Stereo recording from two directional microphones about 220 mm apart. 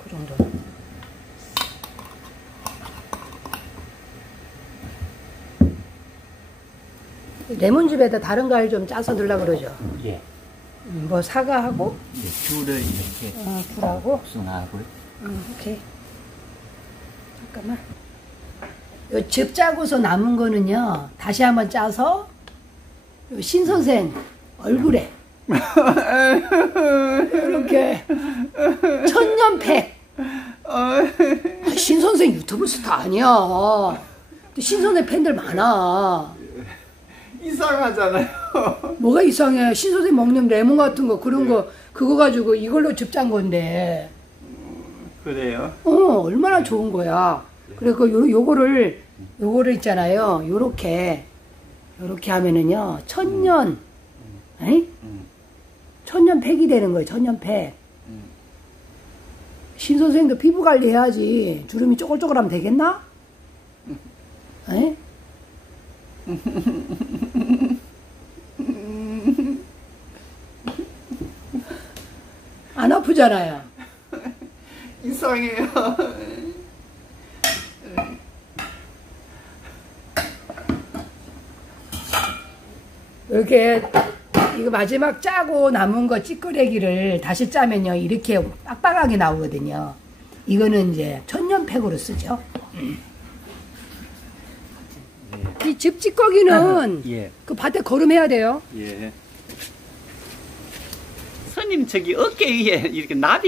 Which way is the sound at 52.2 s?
5° left (ahead or behind).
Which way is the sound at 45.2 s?
Centre (ahead or behind).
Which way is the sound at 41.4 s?
5° left (ahead or behind).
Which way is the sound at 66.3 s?
5° right (ahead or behind).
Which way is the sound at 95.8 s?
Centre (ahead or behind).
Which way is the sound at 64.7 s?
20° left (ahead or behind).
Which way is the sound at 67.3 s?
Centre (ahead or behind).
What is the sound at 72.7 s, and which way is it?
Speech, centre (ahead or behind).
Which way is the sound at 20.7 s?
Centre (ahead or behind).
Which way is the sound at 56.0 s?
10° left (ahead or behind).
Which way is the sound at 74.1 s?
Centre (ahead or behind).